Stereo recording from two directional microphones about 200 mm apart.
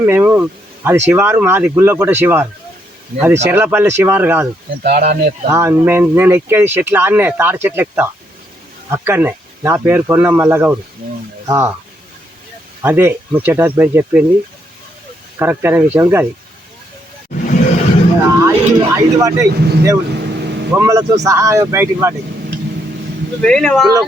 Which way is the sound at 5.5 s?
10° right (ahead or behind).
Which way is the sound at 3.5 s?
10° right (ahead or behind).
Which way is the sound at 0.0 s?
10° right (ahead or behind).